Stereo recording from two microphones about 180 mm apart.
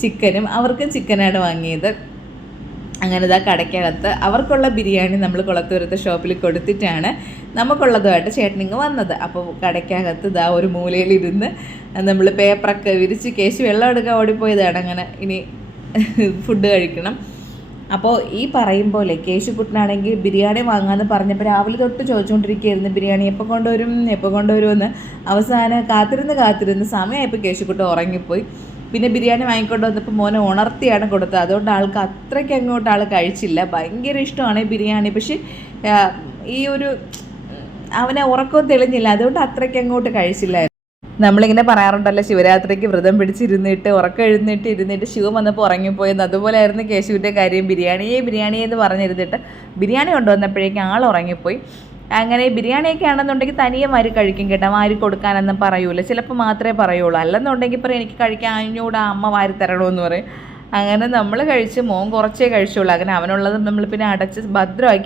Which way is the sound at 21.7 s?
15° left (ahead or behind).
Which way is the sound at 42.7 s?
15° left (ahead or behind).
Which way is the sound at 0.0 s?
10° left (ahead or behind).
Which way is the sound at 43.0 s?
Centre (ahead or behind).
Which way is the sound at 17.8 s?
35° left (ahead or behind).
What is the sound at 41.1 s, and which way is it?
Speech, 5° right (ahead or behind).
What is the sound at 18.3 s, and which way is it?
A woman's voice, 15° left (ahead or behind).